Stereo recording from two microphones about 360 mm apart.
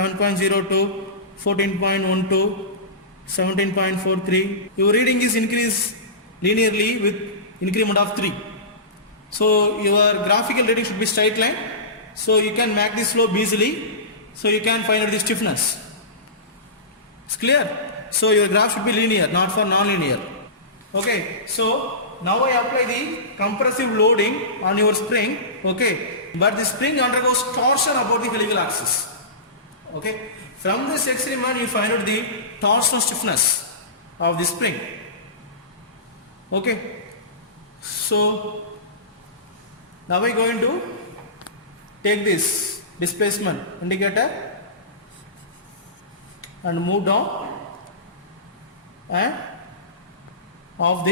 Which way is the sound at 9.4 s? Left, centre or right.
Left.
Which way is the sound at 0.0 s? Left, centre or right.
Left.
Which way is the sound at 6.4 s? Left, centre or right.
Left.